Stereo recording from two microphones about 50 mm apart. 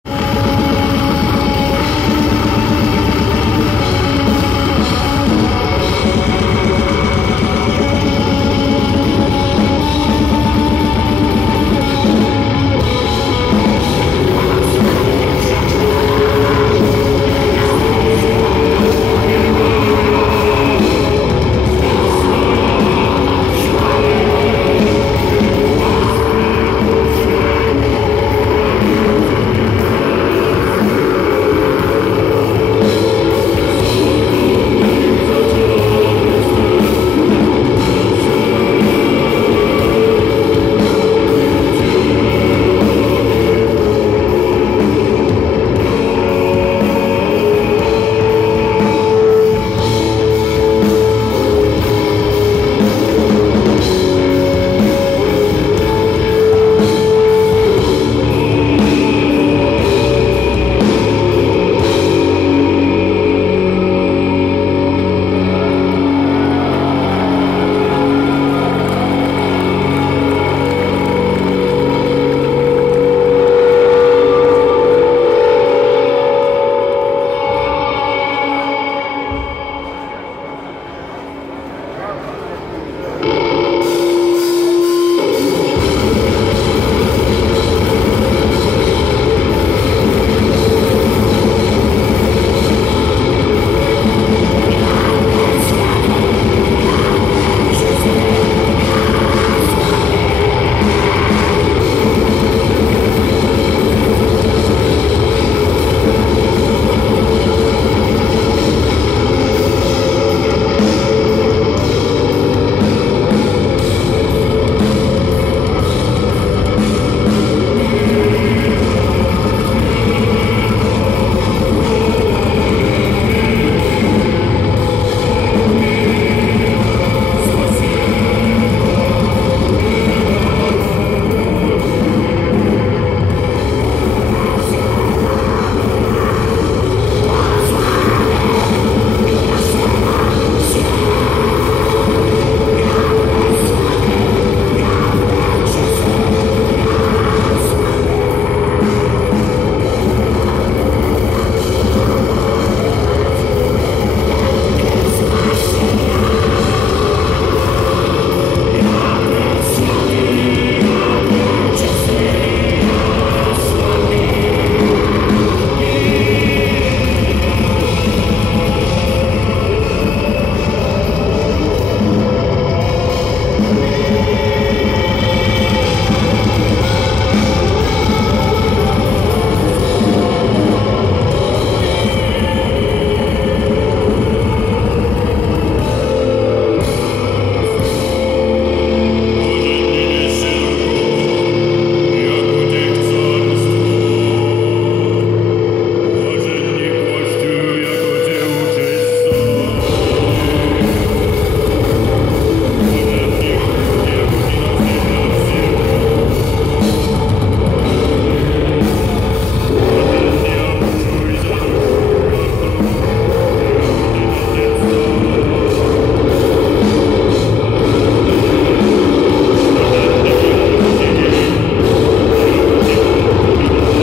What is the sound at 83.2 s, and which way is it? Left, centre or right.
Music, left.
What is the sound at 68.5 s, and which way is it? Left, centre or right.
Music, left.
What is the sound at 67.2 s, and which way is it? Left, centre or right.
Vehicle, left.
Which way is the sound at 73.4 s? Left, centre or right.
Left.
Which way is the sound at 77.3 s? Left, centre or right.
Left.